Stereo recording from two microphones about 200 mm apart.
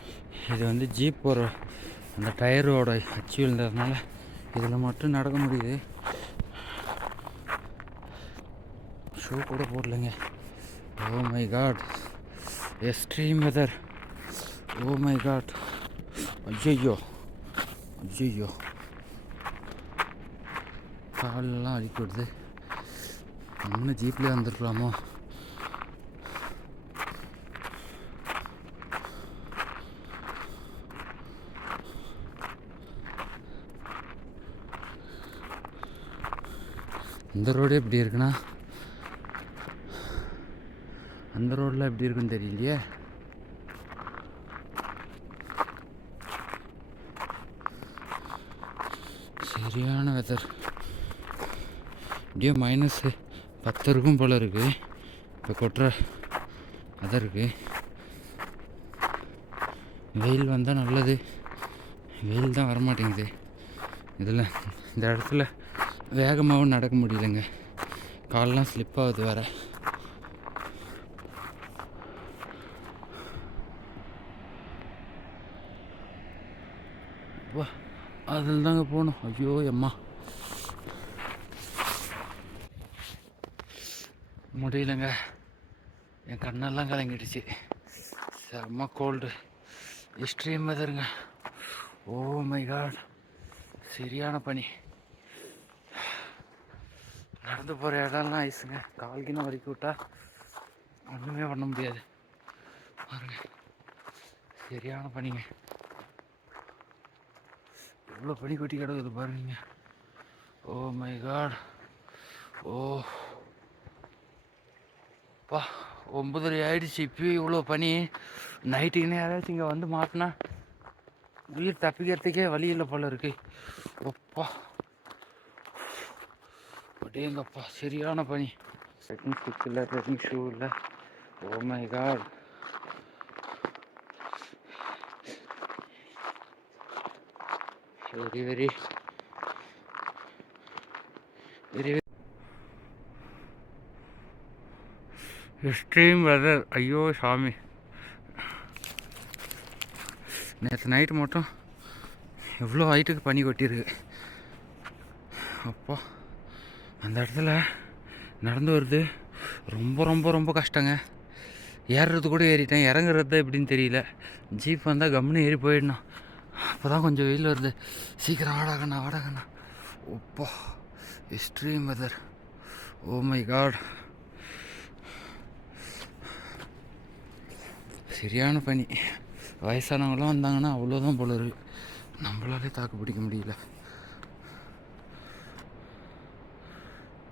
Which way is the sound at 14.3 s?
15° right (ahead or behind).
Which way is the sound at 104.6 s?
5° left (ahead or behind).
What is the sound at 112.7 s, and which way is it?
Gasp, centre (ahead or behind).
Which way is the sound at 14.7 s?
5° right (ahead or behind).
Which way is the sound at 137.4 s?
20° left (ahead or behind).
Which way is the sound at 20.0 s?
10° right (ahead or behind).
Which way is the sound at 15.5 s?
25° right (ahead or behind).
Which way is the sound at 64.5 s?
15° right (ahead or behind).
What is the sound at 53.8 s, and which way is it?
Speech, 50° right (ahead or behind).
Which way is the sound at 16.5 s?
Centre (ahead or behind).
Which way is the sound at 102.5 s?
15° left (ahead or behind).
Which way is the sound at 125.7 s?
10° left (ahead or behind).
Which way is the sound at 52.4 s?
30° right (ahead or behind).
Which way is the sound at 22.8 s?
15° right (ahead or behind).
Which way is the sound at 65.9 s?
25° right (ahead or behind).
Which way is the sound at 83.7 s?
5° left (ahead or behind).